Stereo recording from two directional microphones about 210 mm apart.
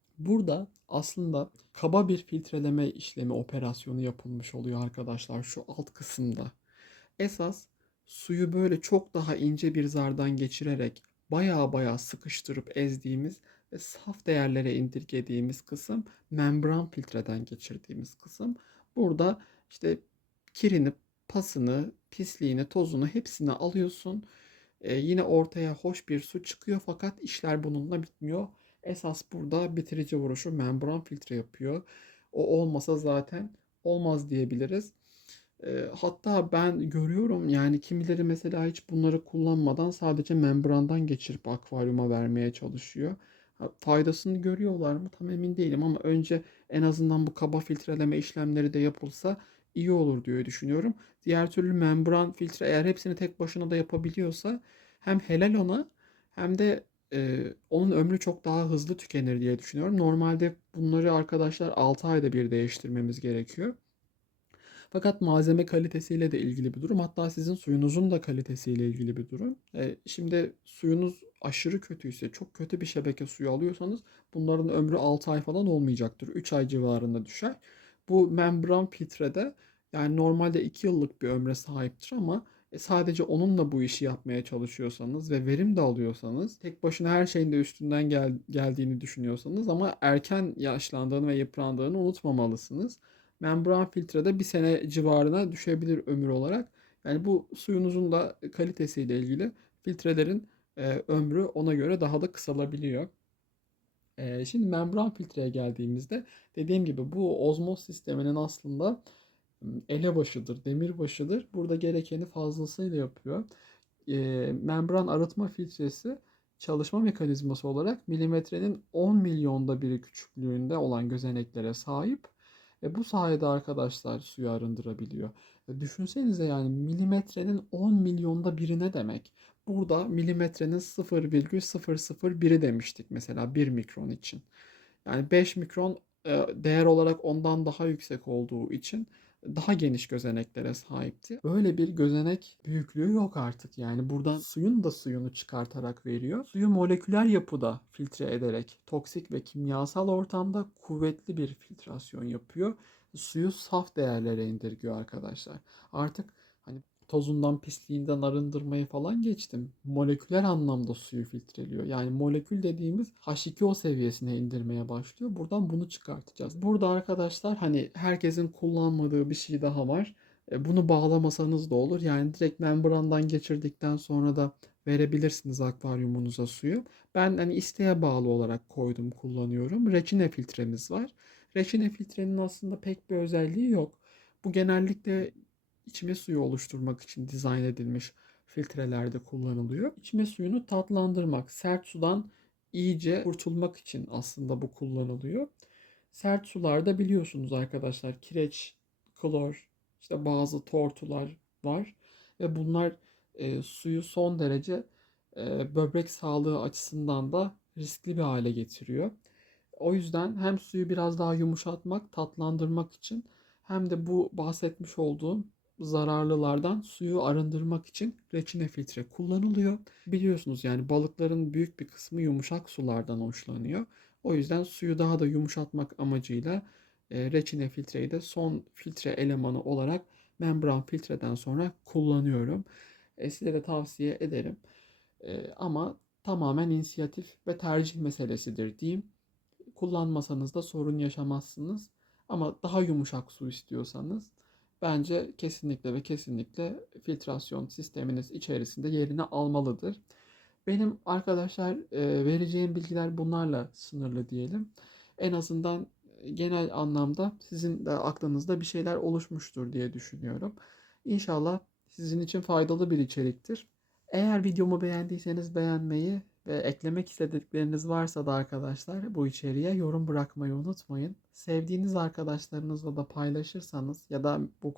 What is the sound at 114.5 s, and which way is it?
Speech, 15° left (ahead or behind).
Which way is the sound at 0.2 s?
40° left (ahead or behind).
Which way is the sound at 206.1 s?
25° left (ahead or behind).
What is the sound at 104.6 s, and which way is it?
Speech, 25° left (ahead or behind).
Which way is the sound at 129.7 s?
45° left (ahead or behind).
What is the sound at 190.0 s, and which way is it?
Speech, 35° left (ahead or behind).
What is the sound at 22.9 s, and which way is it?
Speech, 50° left (ahead or behind).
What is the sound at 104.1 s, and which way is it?
Speech, 45° left (ahead or behind).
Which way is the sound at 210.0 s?
20° left (ahead or behind).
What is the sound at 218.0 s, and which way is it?
Speech, 50° left (ahead or behind).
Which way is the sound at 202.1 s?
25° left (ahead or behind).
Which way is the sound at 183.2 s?
40° left (ahead or behind).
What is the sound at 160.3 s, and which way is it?
Speech, 25° left (ahead or behind).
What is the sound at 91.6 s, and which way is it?
Speech, 50° left (ahead or behind).